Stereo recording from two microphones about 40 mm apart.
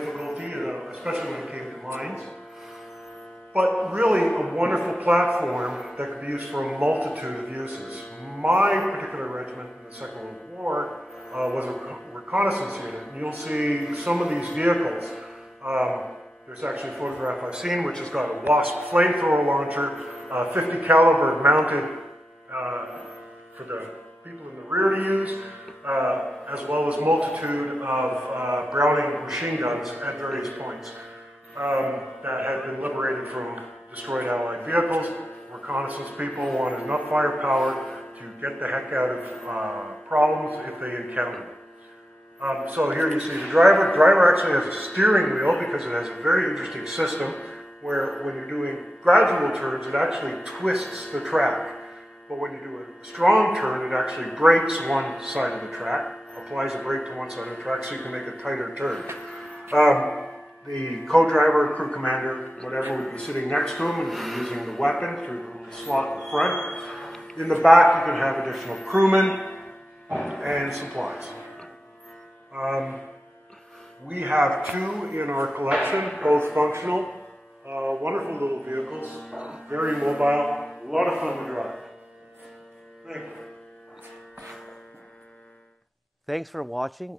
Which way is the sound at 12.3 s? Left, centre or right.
Right.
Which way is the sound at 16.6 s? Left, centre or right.
Right.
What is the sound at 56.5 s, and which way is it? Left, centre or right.
A man's voice, centre.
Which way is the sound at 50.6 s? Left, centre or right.
Centre.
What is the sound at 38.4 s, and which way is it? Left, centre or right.
A man's voice, right.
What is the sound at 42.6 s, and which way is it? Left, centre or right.
Speech, right.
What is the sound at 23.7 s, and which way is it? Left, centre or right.
Speech, right.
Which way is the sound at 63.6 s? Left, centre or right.
Centre.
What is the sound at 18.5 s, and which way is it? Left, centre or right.
A man's voice, right.